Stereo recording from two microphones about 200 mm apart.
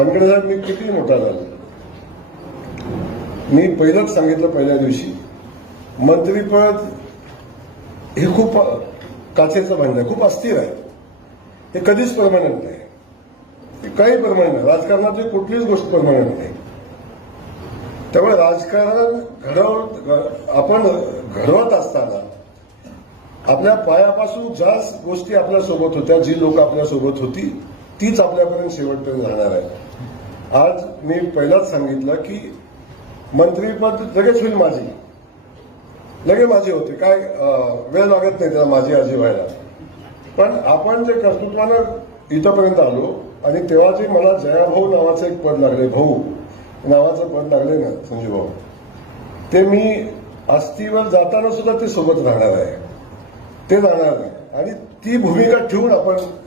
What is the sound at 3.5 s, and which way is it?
A man's voice, 50° left (ahead or behind).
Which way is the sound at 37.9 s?
50° left (ahead or behind).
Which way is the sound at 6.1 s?
55° left (ahead or behind).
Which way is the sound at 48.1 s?
55° left (ahead or behind).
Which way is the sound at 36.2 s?
55° left (ahead or behind).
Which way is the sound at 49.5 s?
55° left (ahead or behind).